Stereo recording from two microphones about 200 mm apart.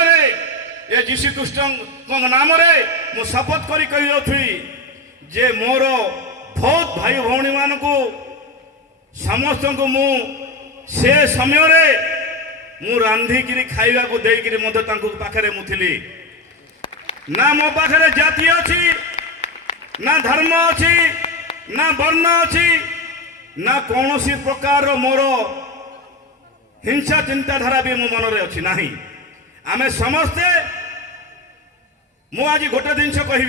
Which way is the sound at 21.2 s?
30° left (ahead or behind).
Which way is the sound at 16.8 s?
30° left (ahead or behind).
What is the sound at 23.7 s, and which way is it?
A man's voice, 15° right (ahead or behind).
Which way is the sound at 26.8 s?
15° right (ahead or behind).